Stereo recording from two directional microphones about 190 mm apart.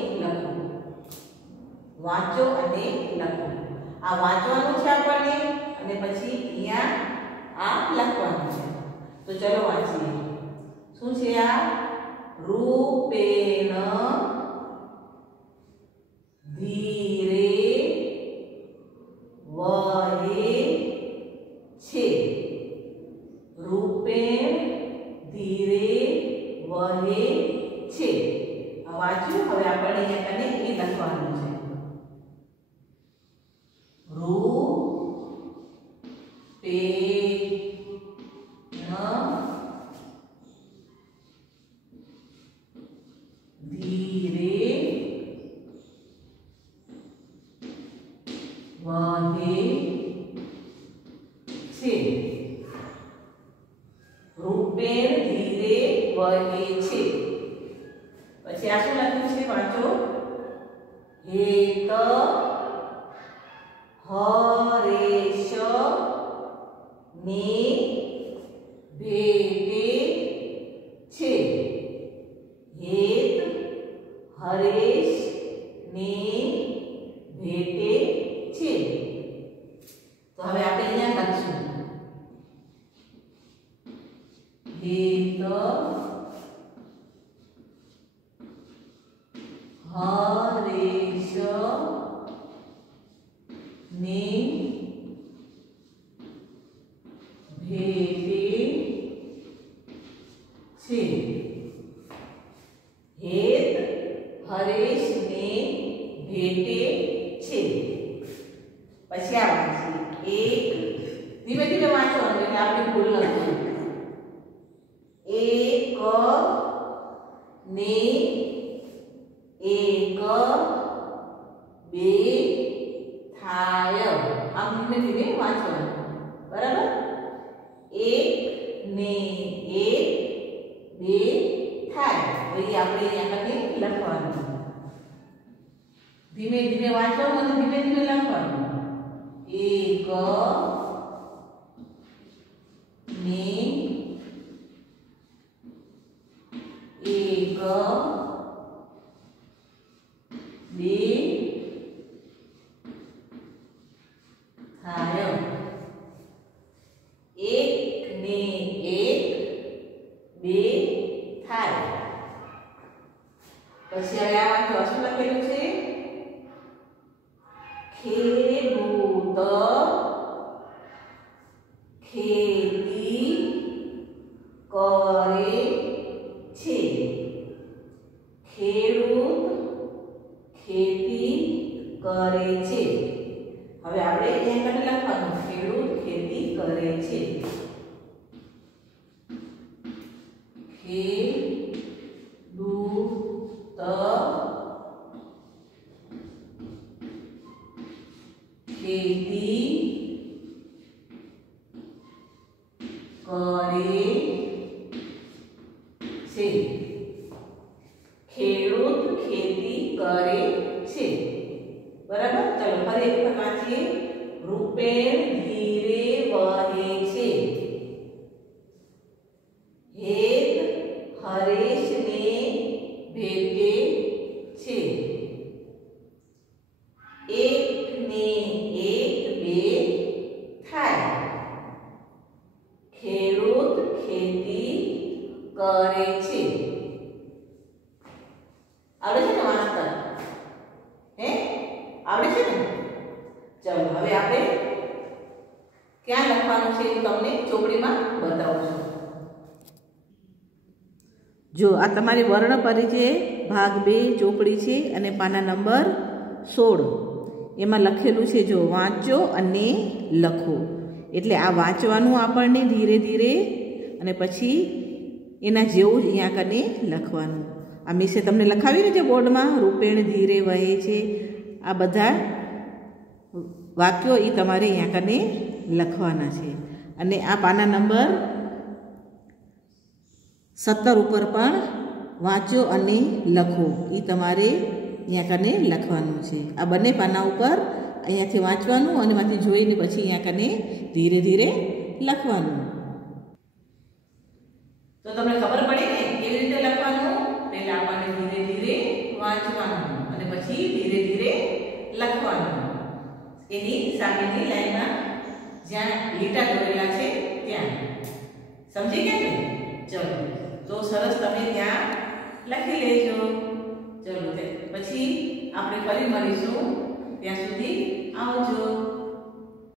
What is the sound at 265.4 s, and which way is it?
A woman's voice, 10° right (ahead or behind).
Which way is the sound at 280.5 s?
20° right (ahead or behind).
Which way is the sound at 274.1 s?
10° right (ahead or behind).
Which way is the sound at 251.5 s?
10° right (ahead or behind).